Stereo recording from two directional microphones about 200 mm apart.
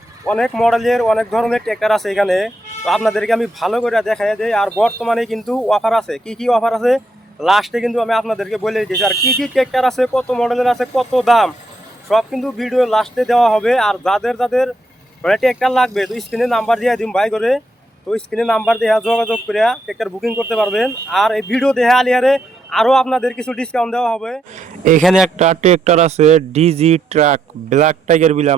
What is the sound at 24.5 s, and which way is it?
Speech, 40° right (ahead or behind).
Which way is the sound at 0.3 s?
5° left (ahead or behind).